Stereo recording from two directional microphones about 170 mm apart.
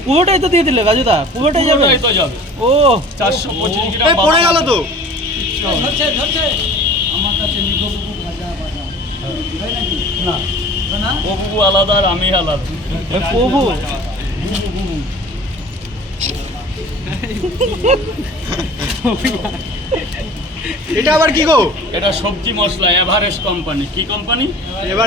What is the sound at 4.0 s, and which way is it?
Speech, 35° right (ahead or behind).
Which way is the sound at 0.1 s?
40° right (ahead or behind).